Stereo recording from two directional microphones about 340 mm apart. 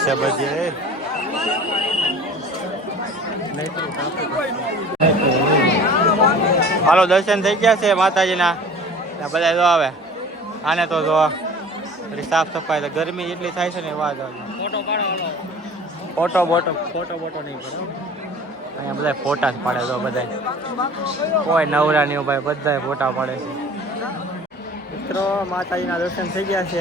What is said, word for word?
છે ભજીયા હાલો દર્શન થઈ ગયા છે માતાજીના બધા જો આવે આને તો જો સાફ સફાઈ ગરમી એટલી થાય છે ને વાત ફોટો બોટો ફોટો બોટો નહીં પડે અહીંયા બધા ફોટા જ પાડે તો બધા કોઈ નવરા નહીં ભાઈ બધા ફોટા પાડે છે મિત્રો માતાજીના દર્શન થઈ ગયા છે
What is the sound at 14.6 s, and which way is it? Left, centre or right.
Speech, left.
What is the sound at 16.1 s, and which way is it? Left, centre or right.
Speech, centre.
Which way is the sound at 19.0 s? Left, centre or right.
Centre.